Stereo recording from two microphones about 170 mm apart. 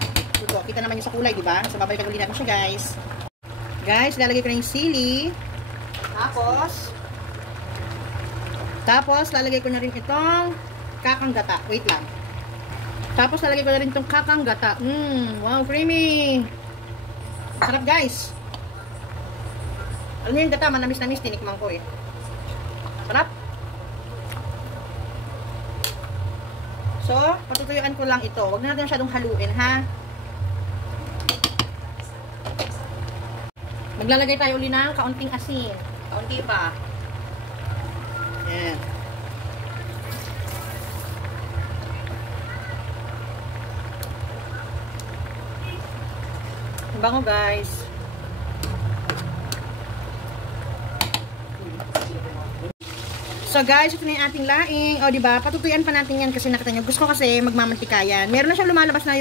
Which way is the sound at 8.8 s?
55° left (ahead or behind).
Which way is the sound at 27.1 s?
85° left.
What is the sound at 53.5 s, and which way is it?
A woman's voice, 75° left (ahead or behind).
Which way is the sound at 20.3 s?
85° left.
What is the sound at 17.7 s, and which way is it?
A woman's voice, 65° left (ahead or behind).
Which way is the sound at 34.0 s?
70° left (ahead or behind).